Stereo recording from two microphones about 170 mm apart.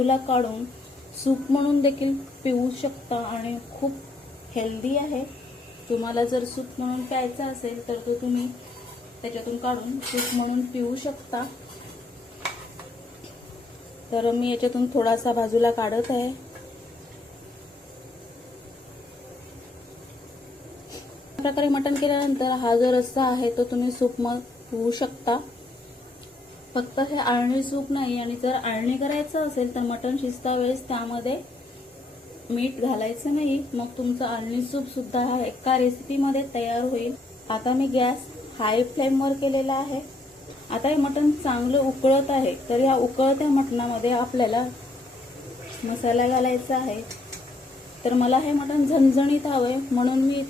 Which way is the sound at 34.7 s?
35° left (ahead or behind).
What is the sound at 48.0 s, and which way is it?
A woman's voice, 35° left (ahead or behind).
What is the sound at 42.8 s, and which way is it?
A woman's voice, 35° left (ahead or behind).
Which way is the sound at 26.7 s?
30° left (ahead or behind).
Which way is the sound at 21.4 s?
25° left (ahead or behind).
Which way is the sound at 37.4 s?
30° left (ahead or behind).